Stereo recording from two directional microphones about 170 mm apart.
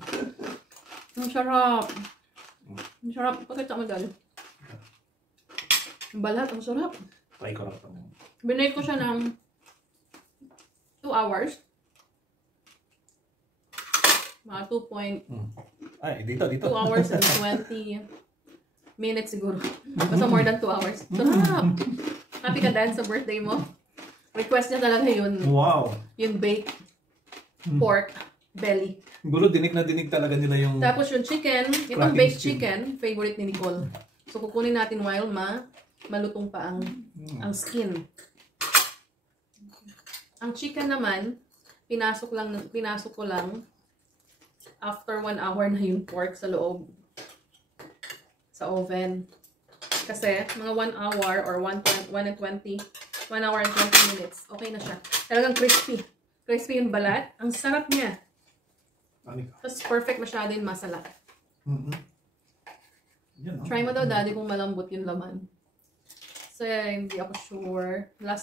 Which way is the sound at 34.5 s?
Centre (ahead or behind).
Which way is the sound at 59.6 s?
5° right (ahead or behind).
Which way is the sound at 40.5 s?
Centre (ahead or behind).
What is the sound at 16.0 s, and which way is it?
Speech, 15° right (ahead or behind).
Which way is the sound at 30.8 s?
Centre (ahead or behind).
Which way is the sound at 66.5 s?
Centre (ahead or behind).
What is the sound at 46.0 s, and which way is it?
Speech, 5° right (ahead or behind).